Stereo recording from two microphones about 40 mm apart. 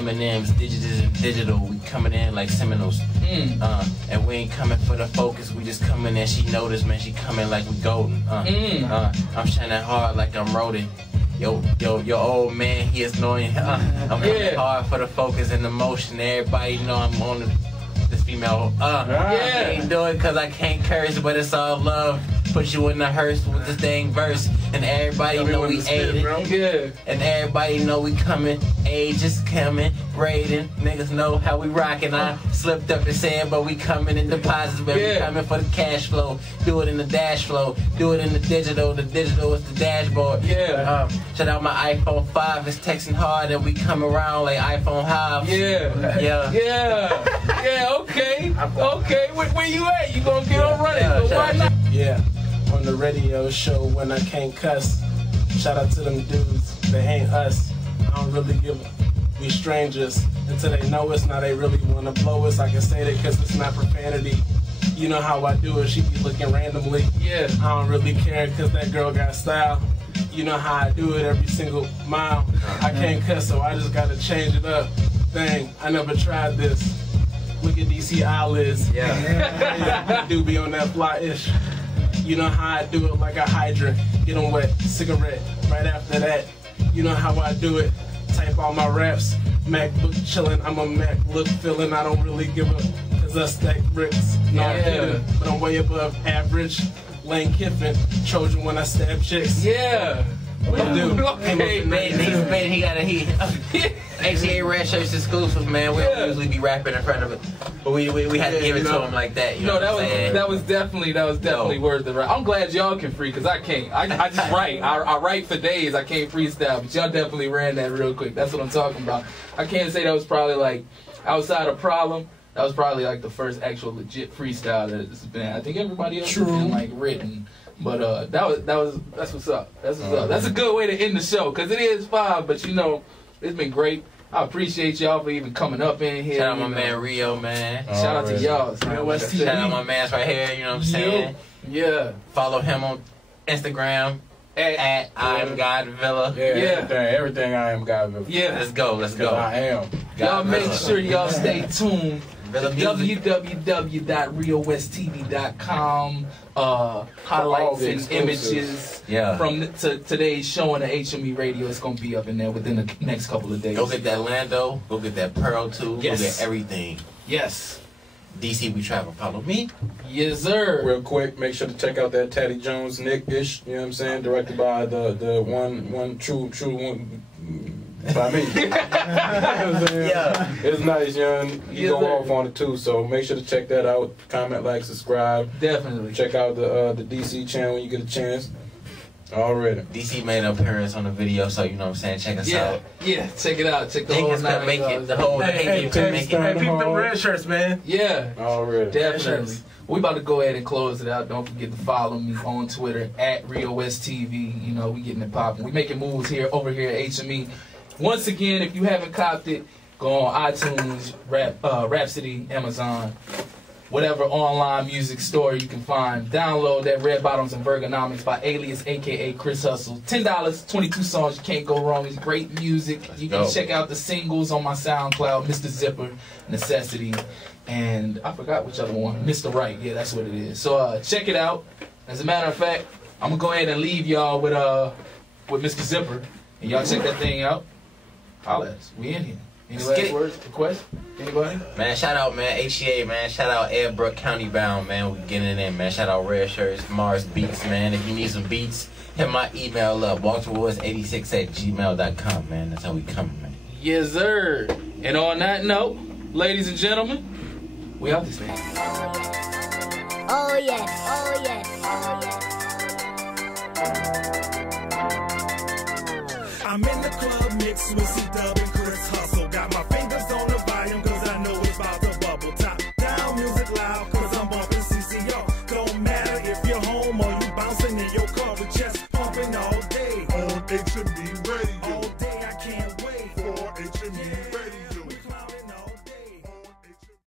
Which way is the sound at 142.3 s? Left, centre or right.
Centre.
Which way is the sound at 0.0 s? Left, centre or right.
Centre.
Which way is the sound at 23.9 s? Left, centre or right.
Centre.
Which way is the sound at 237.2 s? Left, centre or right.
Centre.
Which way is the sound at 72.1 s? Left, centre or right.
Centre.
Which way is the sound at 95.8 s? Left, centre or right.
Centre.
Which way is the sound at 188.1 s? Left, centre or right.
Centre.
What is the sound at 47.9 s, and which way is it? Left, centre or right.
Speech, centre.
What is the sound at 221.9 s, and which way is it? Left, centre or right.
Speech, centre.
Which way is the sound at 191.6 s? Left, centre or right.
Centre.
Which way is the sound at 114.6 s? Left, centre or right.
Centre.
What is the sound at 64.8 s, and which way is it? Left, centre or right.
Speech, centre.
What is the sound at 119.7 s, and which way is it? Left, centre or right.
A man's voice, centre.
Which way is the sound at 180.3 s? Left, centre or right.
Centre.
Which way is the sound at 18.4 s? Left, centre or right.
Centre.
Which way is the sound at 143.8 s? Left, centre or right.
Centre.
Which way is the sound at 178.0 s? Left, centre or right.
Centre.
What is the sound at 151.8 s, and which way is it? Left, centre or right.
Speech, centre.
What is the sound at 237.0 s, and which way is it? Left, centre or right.
Speech, right.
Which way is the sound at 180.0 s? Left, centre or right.
Centre.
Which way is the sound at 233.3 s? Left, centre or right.
Centre.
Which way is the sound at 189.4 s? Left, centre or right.
Centre.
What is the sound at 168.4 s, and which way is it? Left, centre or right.
A man's voice, centre.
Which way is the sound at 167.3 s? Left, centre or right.
Centre.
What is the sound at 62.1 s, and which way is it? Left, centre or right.
Music, centre.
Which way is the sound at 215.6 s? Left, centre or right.
Centre.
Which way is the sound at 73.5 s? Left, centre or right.
Centre.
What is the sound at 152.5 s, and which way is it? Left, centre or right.
A man's voice, centre.